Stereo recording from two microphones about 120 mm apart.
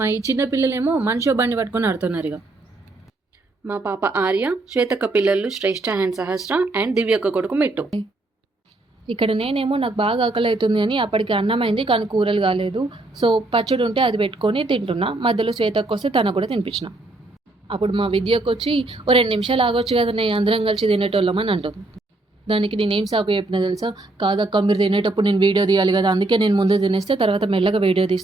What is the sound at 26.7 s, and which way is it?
Speech, 50° right (ahead or behind).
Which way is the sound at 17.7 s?
50° right (ahead or behind).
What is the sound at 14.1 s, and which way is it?
Speech, 45° right (ahead or behind).